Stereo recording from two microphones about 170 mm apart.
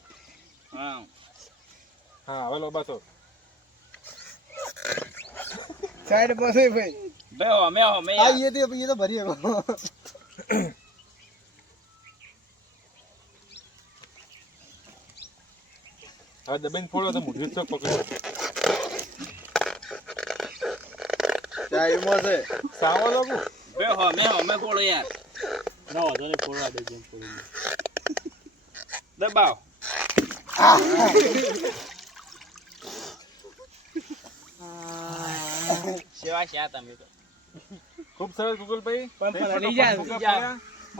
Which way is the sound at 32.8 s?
Centre (ahead or behind).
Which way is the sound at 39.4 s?
65° right (ahead or behind).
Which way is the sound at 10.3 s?
60° left (ahead or behind).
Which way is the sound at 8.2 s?
25° left (ahead or behind).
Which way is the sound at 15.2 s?
80° left.